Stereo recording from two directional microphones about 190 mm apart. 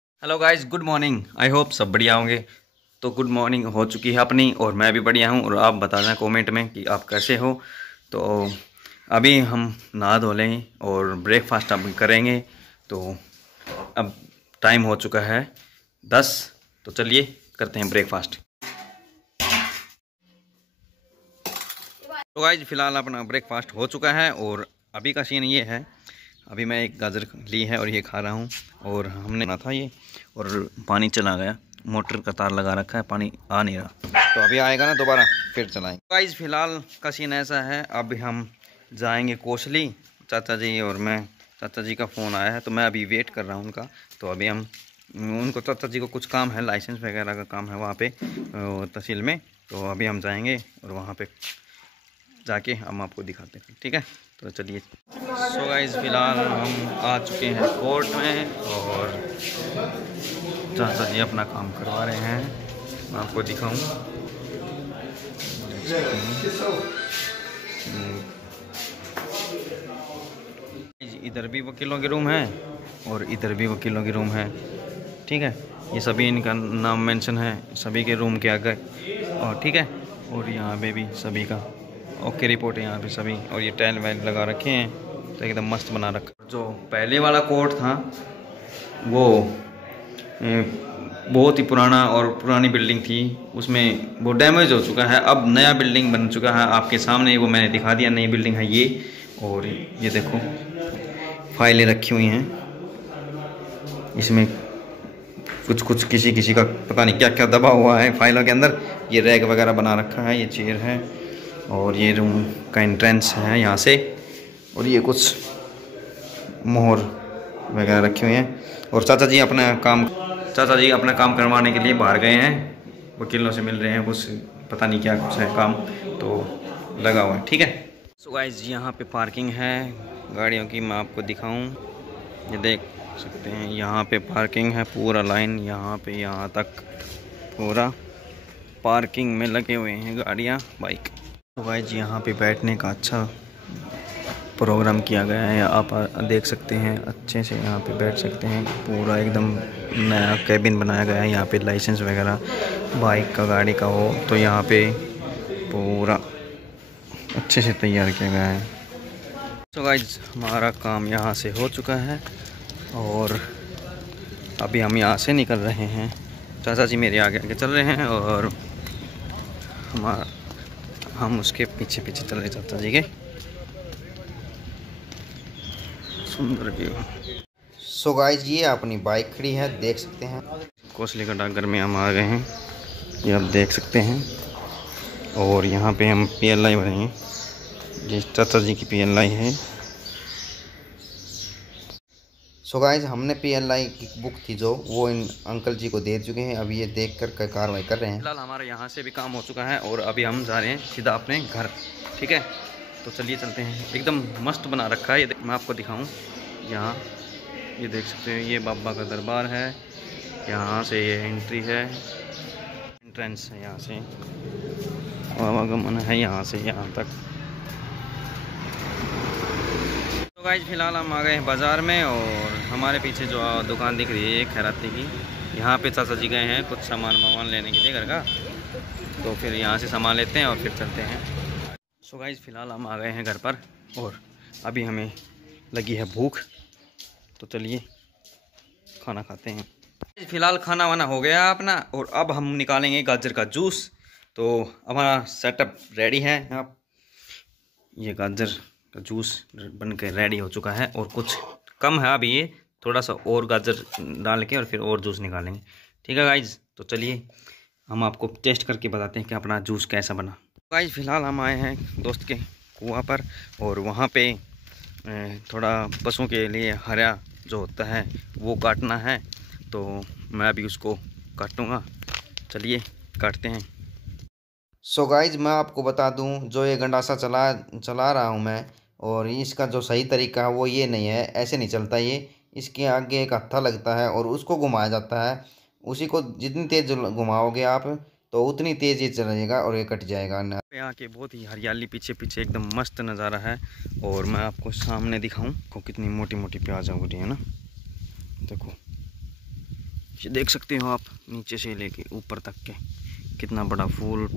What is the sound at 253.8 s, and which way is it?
Speech, 15° right (ahead or behind).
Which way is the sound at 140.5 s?
Centre (ahead or behind).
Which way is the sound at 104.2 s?
10° right (ahead or behind).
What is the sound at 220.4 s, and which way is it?
Speech, centre (ahead or behind).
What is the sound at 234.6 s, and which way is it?
A man's voice, centre (ahead or behind).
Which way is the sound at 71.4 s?
5° right (ahead or behind).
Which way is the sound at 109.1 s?
Centre (ahead or behind).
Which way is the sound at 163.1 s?
5° right (ahead or behind).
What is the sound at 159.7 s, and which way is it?
A man's voice, centre (ahead or behind).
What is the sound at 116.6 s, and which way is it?
A man's voice, centre (ahead or behind).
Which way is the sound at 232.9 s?
Centre (ahead or behind).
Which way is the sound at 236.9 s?
5° right (ahead or behind).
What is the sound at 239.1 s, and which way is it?
A man's voice, centre (ahead or behind).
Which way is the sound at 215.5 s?
10° right (ahead or behind).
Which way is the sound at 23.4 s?
5° right (ahead or behind).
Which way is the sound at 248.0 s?
Centre (ahead or behind).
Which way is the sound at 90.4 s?
10° right (ahead or behind).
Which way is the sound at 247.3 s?
Centre (ahead or behind).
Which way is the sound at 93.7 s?
5° right (ahead or behind).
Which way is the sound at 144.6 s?
5° left (ahead or behind).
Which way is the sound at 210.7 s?
5° right (ahead or behind).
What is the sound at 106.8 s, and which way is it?
A man's voice, 5° right (ahead or behind).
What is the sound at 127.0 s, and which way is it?
A man's voice, centre (ahead or behind).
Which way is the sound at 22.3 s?
Centre (ahead or behind).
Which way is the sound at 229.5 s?
Centre (ahead or behind).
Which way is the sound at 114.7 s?
10° right (ahead or behind).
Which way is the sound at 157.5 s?
10° right (ahead or behind).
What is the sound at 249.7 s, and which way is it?
A man's voice, centre (ahead or behind).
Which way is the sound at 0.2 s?
Centre (ahead or behind).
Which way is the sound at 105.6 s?
15° right (ahead or behind).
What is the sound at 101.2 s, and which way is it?
A man's voice, 5° right (ahead or behind).